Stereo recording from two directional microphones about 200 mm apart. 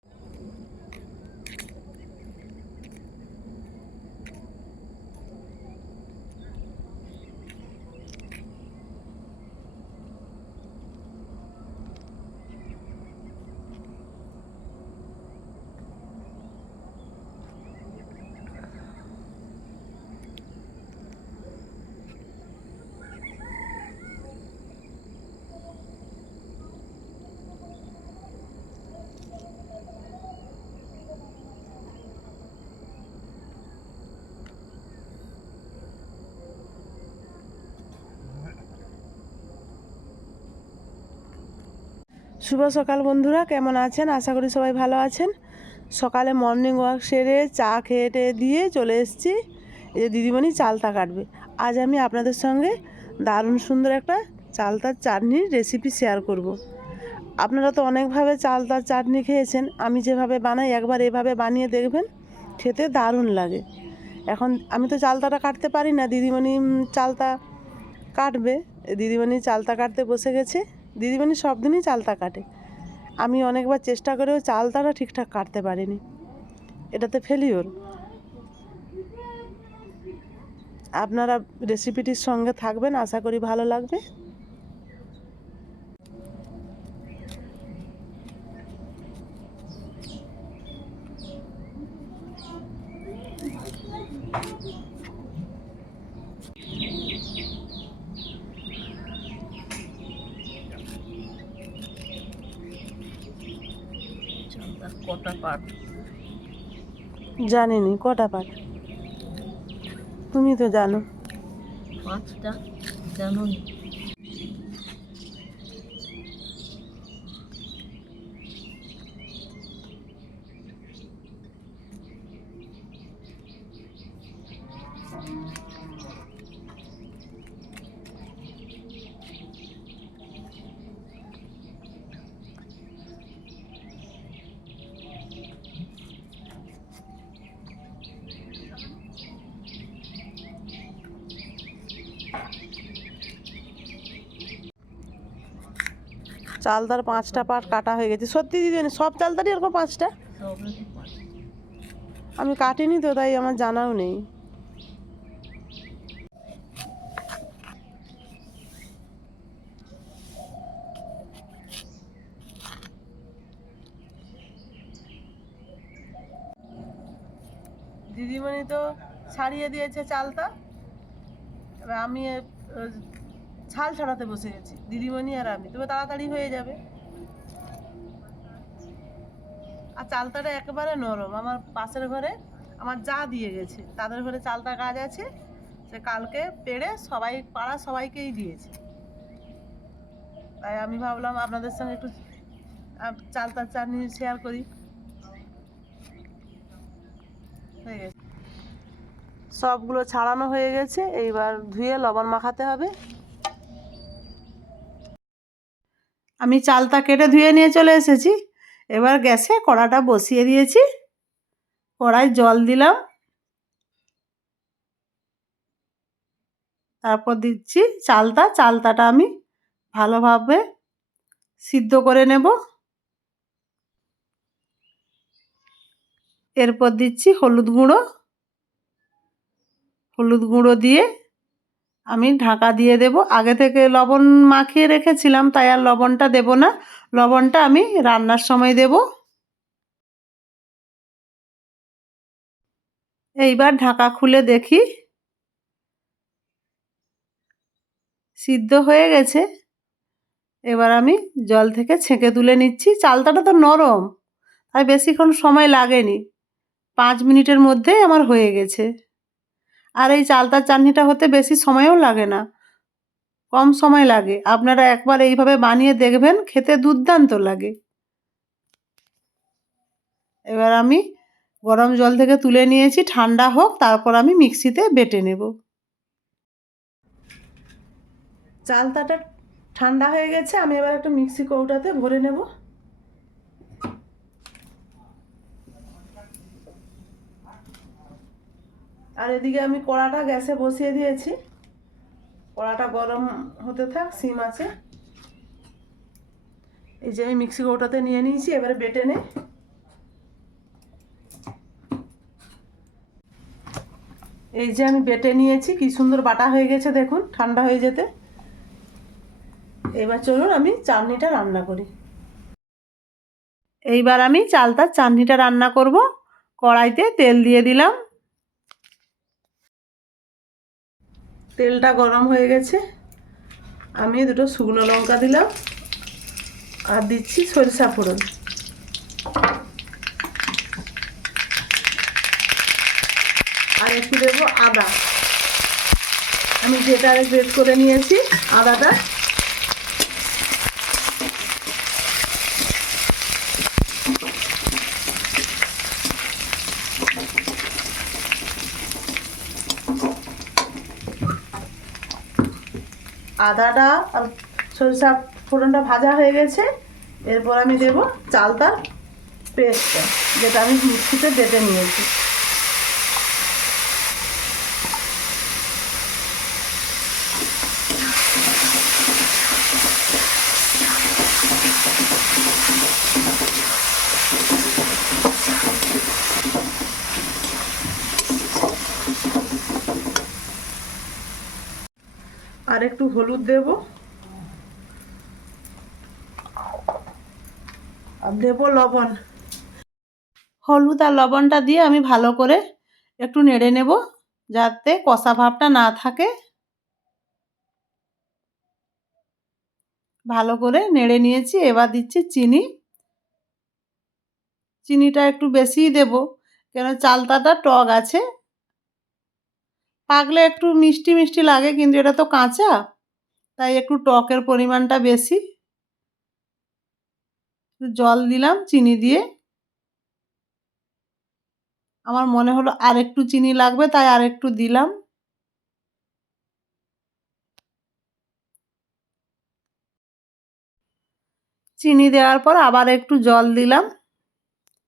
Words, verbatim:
শুভ সকাল বন্ধুরা, কেমন আছেন? আশা করি সবাই ভালো আছেন। সকালে মর্নিং ওয়াক সেরে চা খেয়ে দিয়ে চলে এসেছি। এই যে দিদিমণি চালতা কাটবে। আজ আমি আপনাদের সঙ্গে দারুণ সুন্দর একটা চালতার চাটনির রেসিপি শেয়ার করব। আপনারা তো অনেকভাবে চালতার চাটনি খেয়েছেন, আমি যেভাবে বানাই একবার এভাবে বানিয়ে দেখবেন, খেতে দারুণ লাগে। এখন আমি তো চালতাটা কাটতে পারি না, দিদিমণি চালতা কাটবে। দিদিমণি চালতা কাটতে বসে গেছে। দিদিমণি সব দিনই চালতা কাটে, আমি অনেকবার চেষ্টা করেও চালতাটা ঠিকঠাক কাটতে পারিনি, এটাতে ফেলিওর। আপনারা রেসিপিটির সঙ্গে থাকবেন, আশা করি ভালো লাগবে। কটা পাট জানিনি, কটা পাট তুমি তো জানো। পাঁচটা জানো নি? চালতার পাঁচটা পাট কাটা হয়ে গেছে। সত্যি দিদি, সব চালতারই এরকম পাঁচটা? আমি কাটিনি তো, তাই আমার জানাও নেই। দিদিমণি তো ছাড়িয়ে দিয়েছে চালতা, এবার আমি ছাল ছাড়াতে বসে গেছি, দিদিমণি আর আমি। তবে তাড়াতাড়ি হয়ে যাবে। আর চালতাটা একেবারে নরম। আমার পাশের ঘরে আমার যা দিয়ে গেছে, তাদের ঘরে চালতা গাছ আছে, সে কালকে পেড়ে সবাই পাড়া সবাইকেই দিয়েছে। তাই আমি ভাবলাম আপনাদের সঙ্গে একটু চালতার চাটনি শেয়ার করি। হয়ে গেছে, সবগুলো ছাড়ানো হয়ে গেছে। এইবার ধুয়ে লবণ মাখাতে হবে। আমি চালতা কেটে ধুয়ে নিয়ে চলে এসেছি। এবার গ্যাসে কড়াটা বসিয়ে দিয়েছি, কড়াই জল দিলাম, তারপর দিচ্ছি চালতা। চালতাটা আমি ভালোভাবে সিদ্ধ করে নেব। এরপর দিচ্ছি হলুদ গুঁড়ো। হলুদ গুঁড়ো দিয়ে আমি ঢাকা দিয়ে দেব। আগে থেকে লবণ মাখিয়ে রেখেছিলাম, তাই আর লবণটা দেব না, লবণটা আমি রান্নার সময় দেব। এইবার ঢাকা খুলে দেখি সিদ্ধ হয়ে গেছে। এবার আমি জল থেকে ছেঁকে তুলে নিচ্ছি। চালতাটা তো নরম, তাই বেশিক্ষণ সময় লাগেনি, পাঁচ মিনিটের মধ্যেই আমার হয়ে গেছে। আর এই চালতার চাটনিটা হতে বেশি সময়ও লাগে না, কম সময় লাগে। আপনারা একবার এইভাবে বানিয়ে দেখবেন, খেতে দুর্দান্ত লাগে। এবার আমি গরম জল থেকে তুলে নিয়েছি, ঠান্ডা হোক, তারপর আমি মিক্সিতে বেটে নেব। চালতাটা ঠান্ডা হয়ে গেছে, আমি এবার একটা মিক্সি কৌটাতে ভরে নেব। আর এদিকে আমি কড়াটা গ্যাসে বসিয়ে দিয়েছি, কড়াটা গরম হতে থাক, সিম আছে। এই যে আমি মিক্সি কৌটাতে নিয়ে নিয়েছি, এবারে বেটে নেই। এই যে আমি বেটে নিয়েছি, কি সুন্দর বাটা হয়ে গেছে দেখুন, ঠান্ডা হয়ে যেতে। এবার চলুন আমি চাটনিটা রান্না করি। এইবার আমি চালতার চাটনিটা রান্না করব। কড়াইতে তেল দিয়ে দিলাম, তেলটা গরম হয়ে গেছে। আমি দুটো শুকনো লঙ্কা দিলাম আর দিচ্ছি সরিষা ফোড়ন। আর একটু দেবো আদা, আমি যেটারে গ্রেট করে নিয়েছি আদাটা। আদাটা আর সরিষা ফোড়নটা ভাজা হয়ে গেছে। এরপর আমি দেব চালতার পেস্টটা, যেটা আমি মিক্সিতে বেটে নিয়েছি। আর একটু হলুদ দেব, আর দেব লবণ। হলুদ আর লবণটা দিয়ে আমি ভালো করে একটু নেড়ে নেব, যাতে কষা ভাবটা না থাকে। ভালো করে নেড়ে নিয়েছি। এবার দিচ্ছি চিনি। চিনিটা একটু বেশিই দেব, কেন চালতাটা টক আছে। পাকলে একটু মিষ্টি মিষ্টি লাগে, কিন্তু এটা তো কাঁচা, তাই একটু টকের পরিমাণটা বেশি। জল দিলাম চিনি দিয়ে। আমার মনে হলো আর একটু চিনি লাগবে, তাই আর একটু দিলাম। চিনি দেওয়ার পর আবার একটু জল দিলাম।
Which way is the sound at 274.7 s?
Centre (ahead or behind).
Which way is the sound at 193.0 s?
Centre (ahead or behind).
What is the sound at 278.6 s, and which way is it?
A woman's voice, 40° right (ahead or behind).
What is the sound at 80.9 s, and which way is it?
Speech, 5° left (ahead or behind).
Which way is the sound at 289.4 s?
25° right (ahead or behind).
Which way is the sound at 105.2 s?
Centre (ahead or behind).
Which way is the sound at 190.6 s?
Centre (ahead or behind).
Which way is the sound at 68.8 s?
10° left (ahead or behind).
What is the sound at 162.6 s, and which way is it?
Scissors, 5° left (ahead or behind).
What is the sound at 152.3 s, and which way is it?
A woman's voice, 5° left (ahead or behind).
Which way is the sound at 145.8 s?
Centre (ahead or behind).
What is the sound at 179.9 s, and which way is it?
A woman's voice, centre (ahead or behind).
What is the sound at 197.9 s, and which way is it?
A woman's voice, centre (ahead or behind).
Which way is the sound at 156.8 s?
5° left (ahead or behind).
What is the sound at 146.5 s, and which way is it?
A woman's voice, 5° left (ahead or behind).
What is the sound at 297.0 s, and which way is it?
Speech, 65° right (ahead or behind).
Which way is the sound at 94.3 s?
Centre (ahead or behind).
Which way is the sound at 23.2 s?
30° right (ahead or behind).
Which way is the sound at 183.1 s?
Centre (ahead or behind).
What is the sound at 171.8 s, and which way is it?
A woman's voice, 5° right (ahead or behind).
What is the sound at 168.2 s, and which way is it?
A woman's voice, 5° right (ahead or behind).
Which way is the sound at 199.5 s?
10° right (ahead or behind).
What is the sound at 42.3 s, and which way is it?
Speech, 5° left (ahead or behind).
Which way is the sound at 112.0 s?
5° left (ahead or behind).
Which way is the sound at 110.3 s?
10° left (ahead or behind).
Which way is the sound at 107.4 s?
10° left (ahead or behind).